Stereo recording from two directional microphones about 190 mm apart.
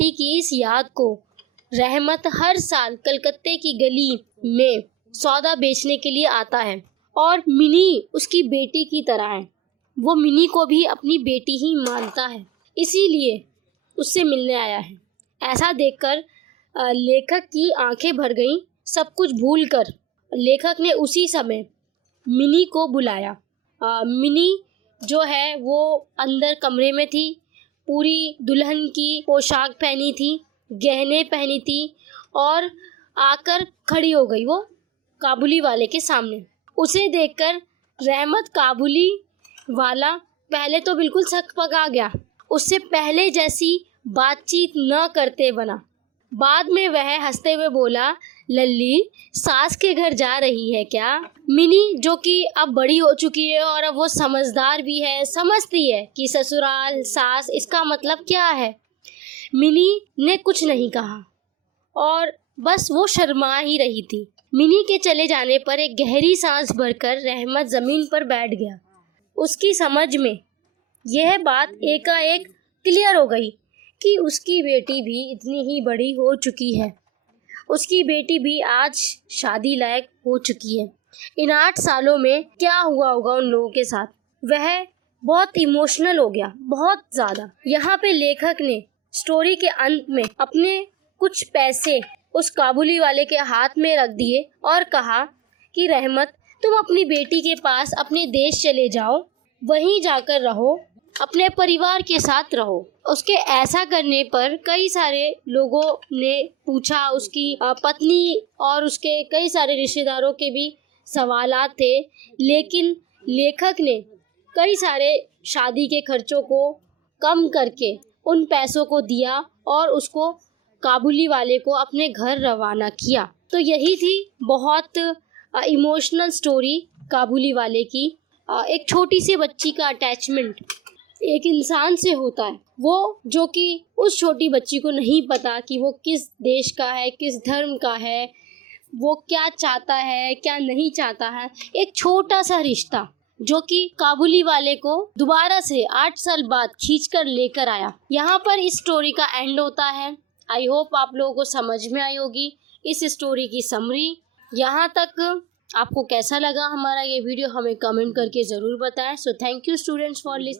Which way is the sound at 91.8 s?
20° right (ahead or behind).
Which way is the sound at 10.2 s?
40° right (ahead or behind).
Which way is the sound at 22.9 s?
30° right (ahead or behind).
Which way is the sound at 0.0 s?
35° right (ahead or behind).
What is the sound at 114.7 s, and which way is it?
A child's voice, 35° right (ahead or behind).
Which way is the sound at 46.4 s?
35° right (ahead or behind).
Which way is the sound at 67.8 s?
15° right (ahead or behind).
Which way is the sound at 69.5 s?
30° right (ahead or behind).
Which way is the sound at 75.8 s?
25° right (ahead or behind).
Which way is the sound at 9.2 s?
25° right (ahead or behind).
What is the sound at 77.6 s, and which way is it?
A woman's voice, 25° right (ahead or behind).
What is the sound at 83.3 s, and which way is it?
A woman's voice, 20° right (ahead or behind).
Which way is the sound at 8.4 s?
15° right (ahead or behind).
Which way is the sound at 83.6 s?
35° right (ahead or behind).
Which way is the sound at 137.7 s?
25° right (ahead or behind).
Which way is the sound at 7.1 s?
30° right (ahead or behind).